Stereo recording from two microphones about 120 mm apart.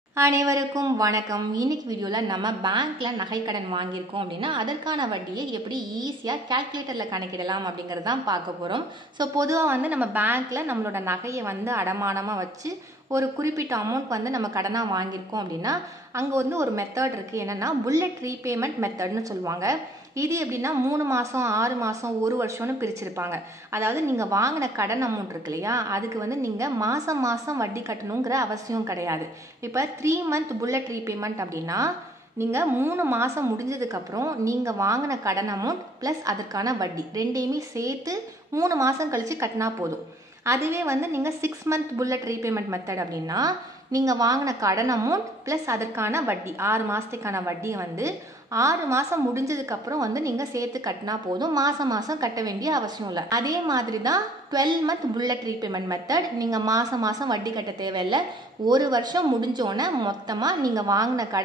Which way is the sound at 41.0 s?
20° right (ahead or behind).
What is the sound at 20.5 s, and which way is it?
A woman's voice, 25° right (ahead or behind).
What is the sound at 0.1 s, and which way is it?
A woman's voice, 25° right (ahead or behind).